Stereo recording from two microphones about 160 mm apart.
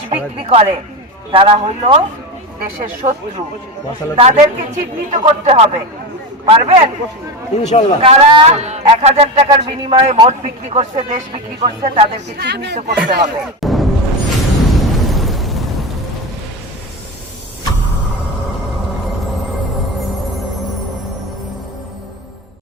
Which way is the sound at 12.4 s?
90° right.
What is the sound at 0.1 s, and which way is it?
Speech, 35° right (ahead or behind).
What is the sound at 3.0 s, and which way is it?
Speech, 50° right (ahead or behind).